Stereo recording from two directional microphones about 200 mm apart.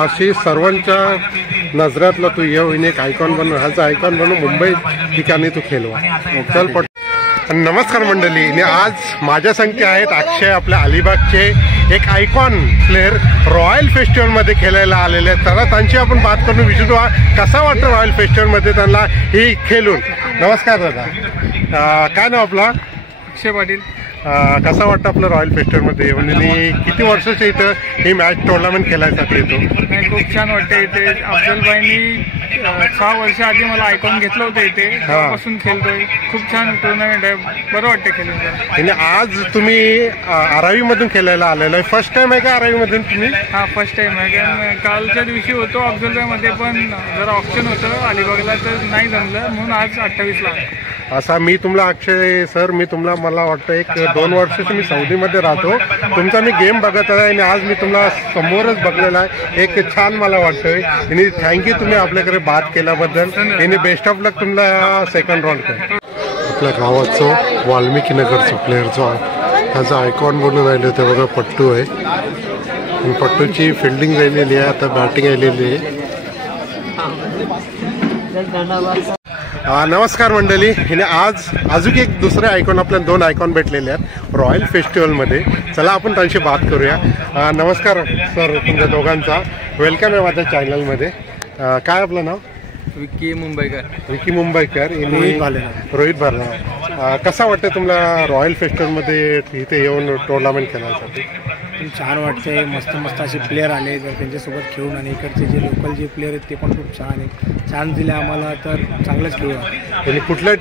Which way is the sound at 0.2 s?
10° left (ahead or behind).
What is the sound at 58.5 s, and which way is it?
Speech, 10° left (ahead or behind).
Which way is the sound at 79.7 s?
5° right (ahead or behind).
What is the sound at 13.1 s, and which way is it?
Speech, 25° left (ahead or behind).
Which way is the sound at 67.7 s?
5° left (ahead or behind).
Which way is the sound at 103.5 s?
20° right (ahead or behind).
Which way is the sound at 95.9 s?
15° left (ahead or behind).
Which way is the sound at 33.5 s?
45° left (ahead or behind).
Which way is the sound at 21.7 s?
10° left (ahead or behind).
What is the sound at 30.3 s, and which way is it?
Speech, 10° right (ahead or behind).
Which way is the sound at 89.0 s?
10° left (ahead or behind).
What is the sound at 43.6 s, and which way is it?
Speech, 10° right (ahead or behind).